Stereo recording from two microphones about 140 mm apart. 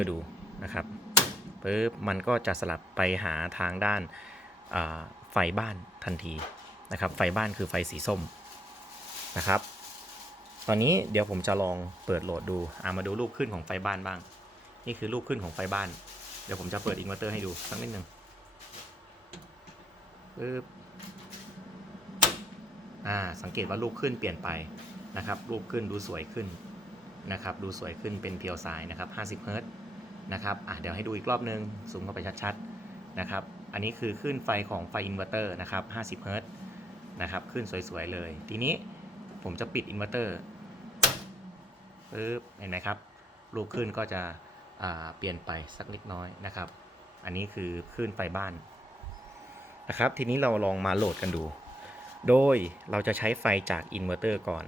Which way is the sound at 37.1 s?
15° right (ahead or behind).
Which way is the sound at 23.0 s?
20° right (ahead or behind).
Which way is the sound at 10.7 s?
20° right (ahead or behind).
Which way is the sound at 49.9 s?
15° right (ahead or behind).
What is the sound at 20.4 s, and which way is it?
Speech, 15° right (ahead or behind).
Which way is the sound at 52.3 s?
15° right (ahead or behind).